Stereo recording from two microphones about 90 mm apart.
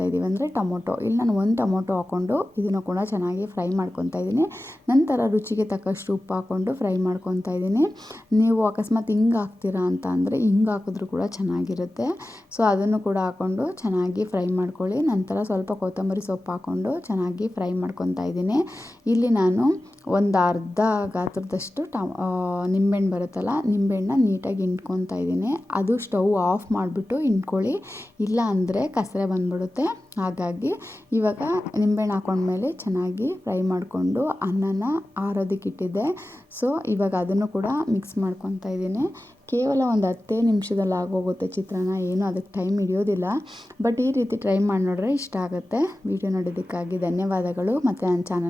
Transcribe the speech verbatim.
ಇದೀವಿ ಅಂದರೆ ಟೊಮೊಟೊ. ಇಲ್ಲಿ ನಾನು ಒಂದು ಟೊಮೊಟೊ ಹಾಕ್ಕೊಂಡು ಇದನ್ನು ಕೂಡ ಚೆನ್ನಾಗಿ ಫ್ರೈ ಮಾಡ್ಕೊತಾ ಇದ್ದೀನಿ. ನಂತರ ರುಚಿಗೆ ತಕ್ಕಷ್ಟು ಉಪ್ಪು ಹಾಕ್ಕೊಂಡು ಫ್ರೈ ಮಾಡ್ಕೊತಾ ಇದ್ದೀನಿ. ನೀವು ಅಕಸ್ಮಾತ್ ಹಿಂಗೆ ಹಾಕ್ತೀರಾ ಅಂತ ಅಂದರೆ ಹಿಂಗೆ ಹಾಕಿದ್ರೂ ಕೂಡ ಚೆನ್ನಾಗಿರುತ್ತೆ. ಸೊ ಅದನ್ನು ಕೂಡ ಹಾಕ್ಕೊಂಡು ಚೆನ್ನಾಗಿ ಫ್ರೈ ಮಾಡ್ಕೊಳ್ಳಿ. ನಂತರ ಸ್ವಲ್ಪ ಕೊತ್ತಂಬರಿ ಸೊಪ್ಪು ಹಾಕ್ಕೊಂಡು ಚೆನ್ನಾಗಿ ಫ್ರೈ ಮಾಡ್ಕೊತಾ ಇದ್ದೀನಿ. ಇಲ್ಲಿ ನಾನು ಒಂದು ಅರ್ಧ ಗಾತ್ರದಷ್ಟು ಟ ನಿಂಬೆಹಣ್ಣು ಬರುತ್ತಲ್ಲ, ನಿಂಬೆಹಣ್ಣನ್ನ ನೀಟಾಗಿ ಹಿಂಡ್ಕೊತಾ ಇದ್ದೀನಿ. ಅದು ಸ್ಟವ್ ಆಫ್ ಮಾಡಿಬಿಟ್ಟು ಹಿಂಡ್ಕೊಳ್ಳಿ, ಇಲ್ಲ ಅಂದರೆ ಕಸರೆ ಬಂದ್ಬಿಡುತ್ತೆ. ಹಾಗಾಗಿ ಇವಾಗ ನಿಂಬೆಹಣ್ಣು ಹಾಕೊಂಡ್ಮೇಲೆ ಚೆನ್ನಾಗಿ ಫ್ರೈ ಮಾಡಿಕೊಂಡು ಅನ್ನನ ಆರೋದಕ್ಕೆ ಇಟ್ಟಿದ್ದೆ. ಸೊ ಇವಾಗ ಅದನ್ನು ಕೂಡ ಮಿಕ್ಸ್ ಮಾಡ್ಕೊತಾ ಇದ್ದೀನಿ. ಕೇವಲ ಒಂದು ಹತ್ತೇ ನಿಮಿಷದಲ್ಲಿ ಆಗೋಗುತ್ತೆ ಚಿತ್ರಾನ್ನ, ಏನೂ ಅದಕ್ಕೆ ಟೈಮ್ ಹಿಡಿಯೋದಿಲ್ಲ. ಬಟ್ ಈ ರೀತಿ ಟ್ರೈ ಮಾಡಿ ನೋಡ್ರೆ ಇಷ್ಟ ಆಗುತ್ತೆ. ವಿಡಿಯೋ ನೋಡೋದಕ್ಕಾಗಿ ಧನ್ಯವಾದಗಳು. ಮತ್ತು ನನ್ನ ಚಾನಲ್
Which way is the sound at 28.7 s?
15° right (ahead or behind).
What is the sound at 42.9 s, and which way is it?
A woman's voice, 25° right (ahead or behind).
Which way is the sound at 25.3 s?
25° right (ahead or behind).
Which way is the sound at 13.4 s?
25° right (ahead or behind).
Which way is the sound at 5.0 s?
25° right (ahead or behind).